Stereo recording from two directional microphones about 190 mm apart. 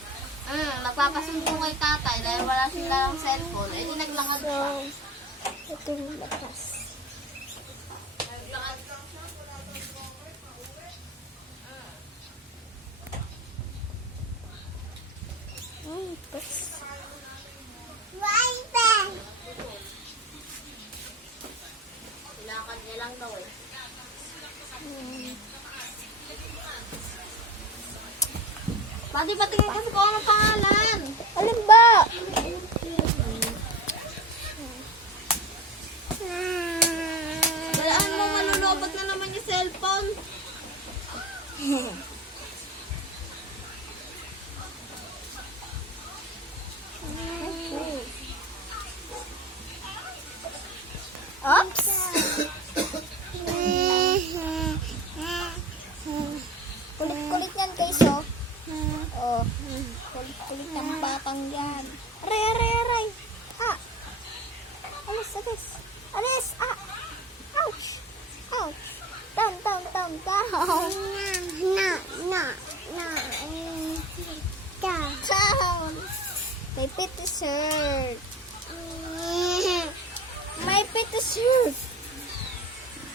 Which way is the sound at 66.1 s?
15° left (ahead or behind).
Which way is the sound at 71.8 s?
Centre (ahead or behind).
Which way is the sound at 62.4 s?
30° left (ahead or behind).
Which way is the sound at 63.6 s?
15° left (ahead or behind).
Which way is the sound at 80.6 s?
30° left (ahead or behind).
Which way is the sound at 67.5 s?
20° left (ahead or behind).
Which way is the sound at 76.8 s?
20° left (ahead or behind).